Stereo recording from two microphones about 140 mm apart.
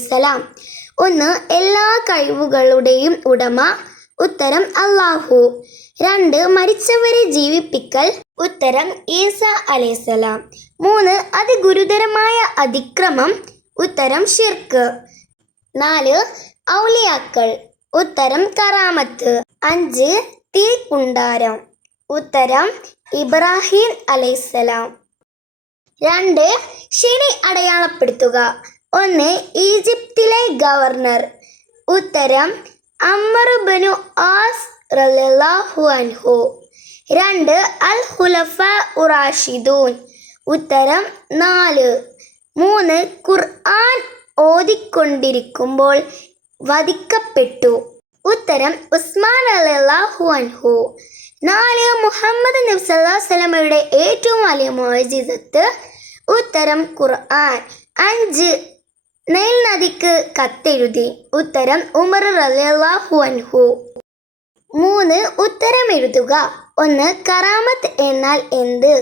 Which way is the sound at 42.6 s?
5° right (ahead or behind).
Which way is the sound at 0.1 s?
25° left (ahead or behind).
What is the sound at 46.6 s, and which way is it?
A woman's voice, 20° right (ahead or behind).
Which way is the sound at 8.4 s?
40° right (ahead or behind).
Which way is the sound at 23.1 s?
20° left (ahead or behind).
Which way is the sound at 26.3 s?
30° right (ahead or behind).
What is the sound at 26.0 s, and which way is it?
A child's voice, 20° right (ahead or behind).